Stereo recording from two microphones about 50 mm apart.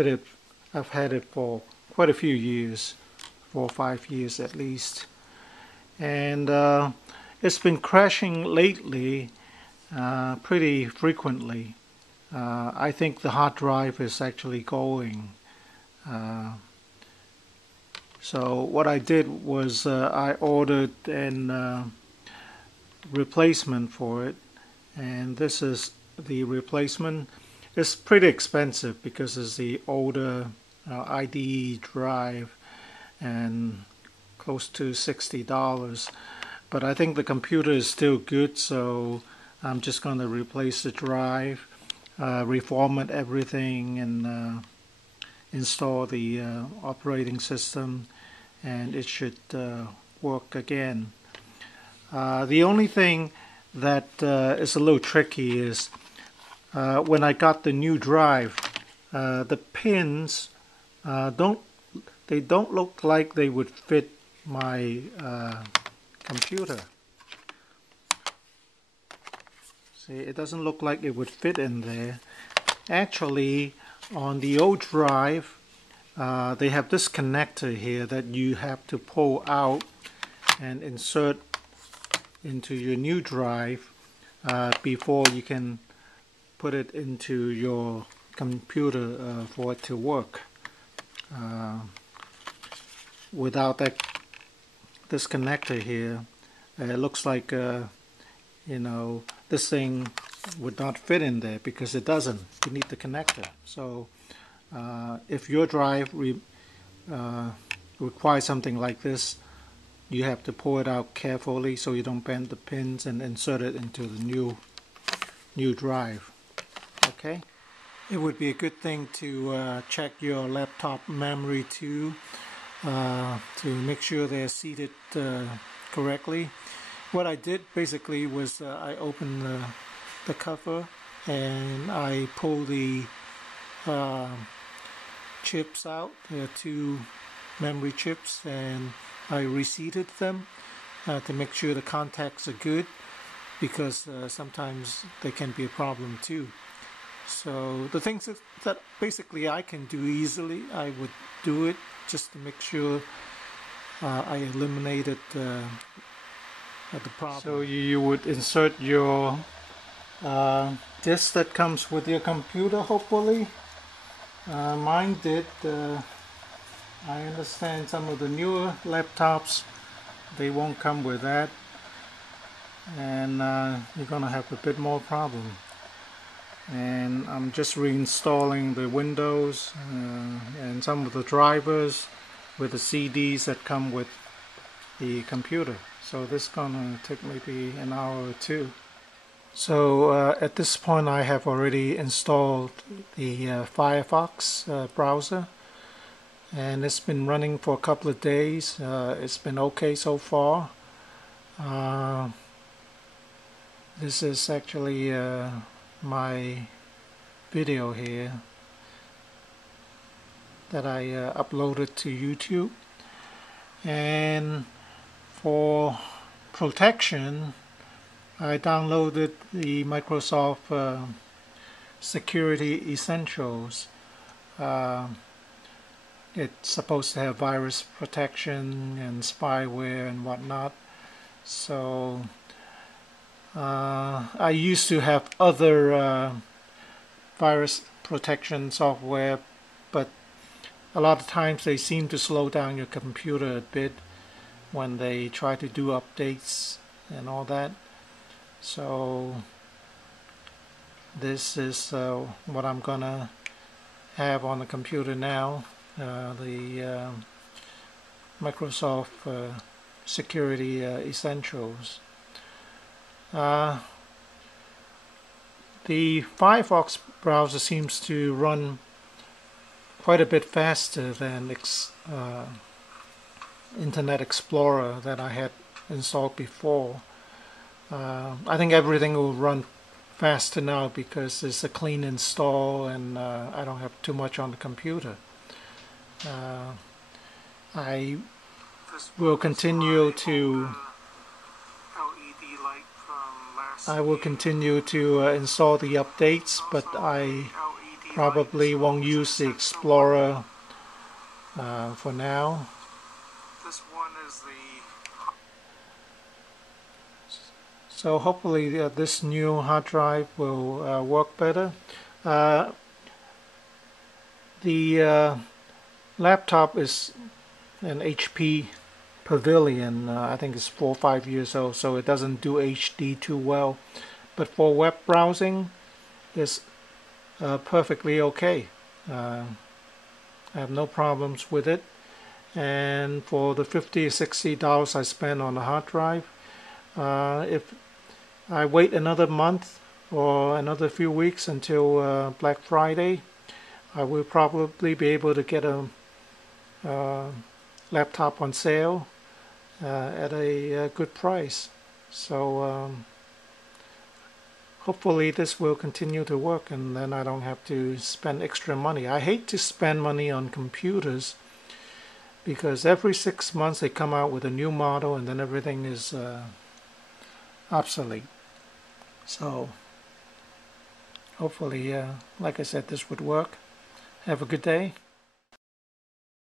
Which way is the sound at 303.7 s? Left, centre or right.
Centre.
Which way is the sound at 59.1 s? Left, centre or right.
Centre.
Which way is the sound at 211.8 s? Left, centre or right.
Centre.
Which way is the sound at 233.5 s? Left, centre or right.
Centre.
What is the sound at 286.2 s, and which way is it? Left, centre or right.
Speech, centre.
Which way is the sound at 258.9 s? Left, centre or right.
Centre.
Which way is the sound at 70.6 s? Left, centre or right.
Centre.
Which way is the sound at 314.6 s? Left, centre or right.
Centre.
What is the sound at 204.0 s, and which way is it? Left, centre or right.
Speech, centre.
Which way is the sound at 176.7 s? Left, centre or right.
Centre.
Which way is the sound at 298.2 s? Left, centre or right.
Centre.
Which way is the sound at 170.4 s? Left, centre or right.
Left.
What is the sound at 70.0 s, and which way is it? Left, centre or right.
Speech, centre.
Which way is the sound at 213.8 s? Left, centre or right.
Centre.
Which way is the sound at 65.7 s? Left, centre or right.
Centre.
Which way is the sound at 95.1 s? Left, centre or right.
Centre.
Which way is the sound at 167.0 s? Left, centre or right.
Centre.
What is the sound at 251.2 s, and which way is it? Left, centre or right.
Speech, centre.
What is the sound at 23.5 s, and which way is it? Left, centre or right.
Speech, centre.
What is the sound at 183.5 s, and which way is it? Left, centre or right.
Speech, centre.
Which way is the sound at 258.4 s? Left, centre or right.
Centre.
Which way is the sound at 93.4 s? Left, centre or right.
Centre.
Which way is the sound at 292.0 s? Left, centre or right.
Centre.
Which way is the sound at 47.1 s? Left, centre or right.
Centre.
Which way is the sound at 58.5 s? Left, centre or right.
Centre.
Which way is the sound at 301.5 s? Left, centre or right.
Centre.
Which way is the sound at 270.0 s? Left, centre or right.
Centre.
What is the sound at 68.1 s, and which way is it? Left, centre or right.
Computer keyboard, centre.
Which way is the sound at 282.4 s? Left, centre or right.
Centre.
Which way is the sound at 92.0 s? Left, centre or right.
Centre.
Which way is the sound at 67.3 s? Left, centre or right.
Centre.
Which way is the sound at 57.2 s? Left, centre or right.
Centre.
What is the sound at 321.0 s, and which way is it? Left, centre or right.
Speech, centre.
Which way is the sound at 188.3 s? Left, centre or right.
Centre.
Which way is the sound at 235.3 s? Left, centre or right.
Centre.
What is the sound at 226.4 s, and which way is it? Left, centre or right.
Speech, centre.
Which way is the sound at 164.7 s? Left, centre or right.
Centre.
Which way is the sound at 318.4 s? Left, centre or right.
Right.